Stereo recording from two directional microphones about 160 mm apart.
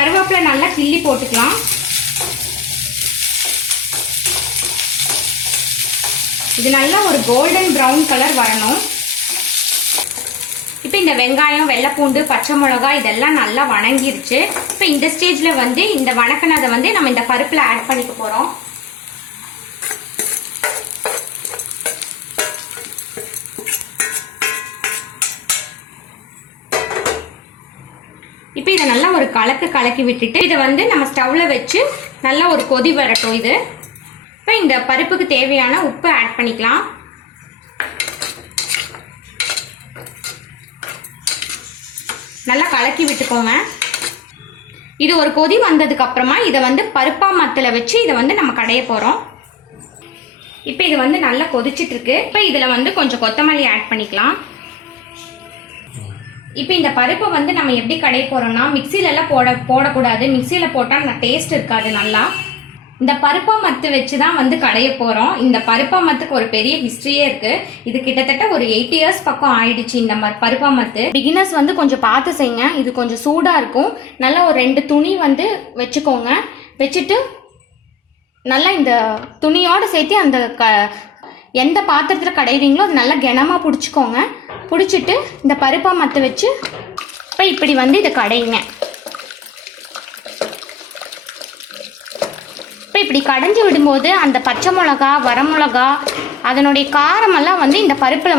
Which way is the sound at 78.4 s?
20° left (ahead or behind).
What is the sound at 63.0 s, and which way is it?
A woman's voice, 40° left (ahead or behind).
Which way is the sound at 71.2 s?
15° left (ahead or behind).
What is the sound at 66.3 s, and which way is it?
A woman's voice, 35° left (ahead or behind).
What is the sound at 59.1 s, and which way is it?
A woman's voice, 30° left (ahead or behind).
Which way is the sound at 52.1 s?
20° left (ahead or behind).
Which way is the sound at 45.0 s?
40° left (ahead or behind).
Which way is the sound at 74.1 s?
40° left (ahead or behind).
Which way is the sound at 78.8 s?
20° left (ahead or behind).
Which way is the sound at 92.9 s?
15° left (ahead or behind).